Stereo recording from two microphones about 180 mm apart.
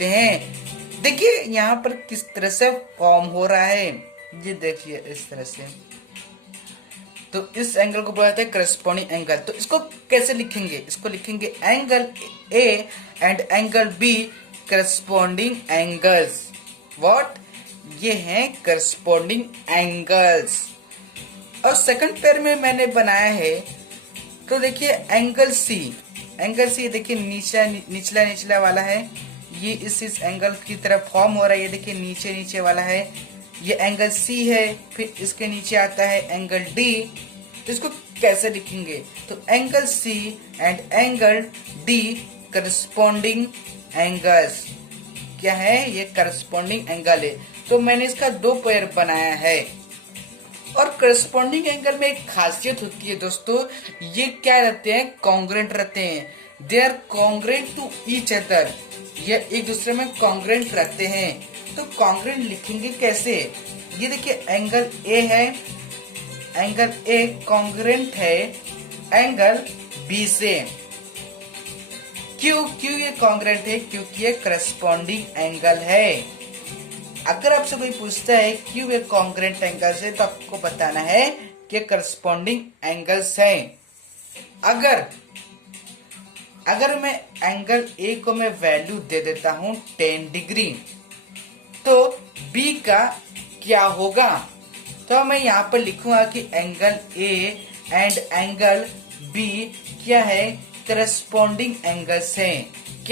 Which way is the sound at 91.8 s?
45° right (ahead or behind).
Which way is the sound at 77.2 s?
45° right (ahead or behind).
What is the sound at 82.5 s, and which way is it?
Speech, 45° right (ahead or behind).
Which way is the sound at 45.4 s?
50° right (ahead or behind).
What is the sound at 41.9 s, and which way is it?
A woman's voice, 55° right (ahead or behind).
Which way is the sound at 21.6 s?
55° right (ahead or behind).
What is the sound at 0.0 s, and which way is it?
Speech, 55° right (ahead or behind).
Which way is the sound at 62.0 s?
50° right (ahead or behind).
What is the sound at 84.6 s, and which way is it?
Speech, 50° right (ahead or behind).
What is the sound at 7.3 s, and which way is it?
Speech, 50° right (ahead or behind).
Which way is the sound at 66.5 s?
50° right (ahead or behind).